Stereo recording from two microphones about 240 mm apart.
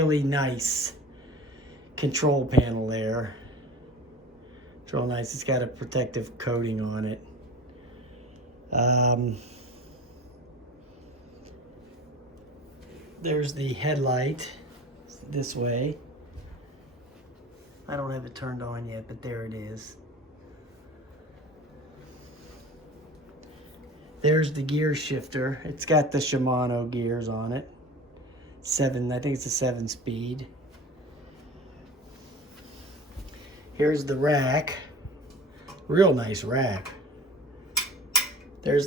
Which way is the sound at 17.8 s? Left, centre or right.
Centre.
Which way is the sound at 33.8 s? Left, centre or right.
Centre.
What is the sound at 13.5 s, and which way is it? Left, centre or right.
Speech, right.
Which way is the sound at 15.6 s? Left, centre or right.
Right.